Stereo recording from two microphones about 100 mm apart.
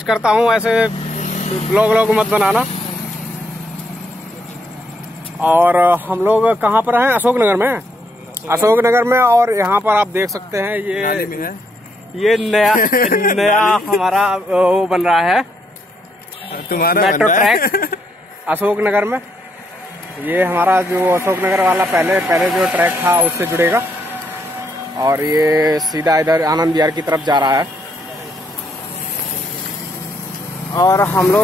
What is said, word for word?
करता हूँ ऐसे ब्लॉग व्लॉग मत बनाना। और हम लोग कहाँ पर हैं? अशोकनगर में, अशोकनगर में। और यहाँ पर आप देख सकते हैं ये में है। ये नया नया हमारा वो बन रहा है तुम्हारा मेट्रो ट्रैक अशोकनगर में। ये हमारा जो अशोकनगर वाला पहले पहले जो ट्रैक था उससे जुड़ेगा और ये सीधा इधर आनंद विहार की तरफ जा रहा है। और हम लोग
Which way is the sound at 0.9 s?
85° left.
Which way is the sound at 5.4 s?
20° right (ahead or behind).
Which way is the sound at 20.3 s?
20° right (ahead or behind).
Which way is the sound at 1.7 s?
15° right (ahead or behind).